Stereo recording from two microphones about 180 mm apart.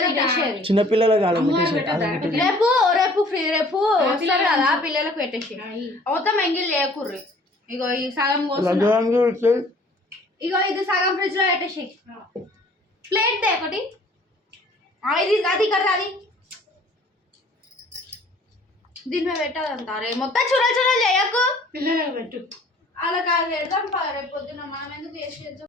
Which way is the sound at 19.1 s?
Centre (ahead or behind).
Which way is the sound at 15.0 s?
Centre (ahead or behind).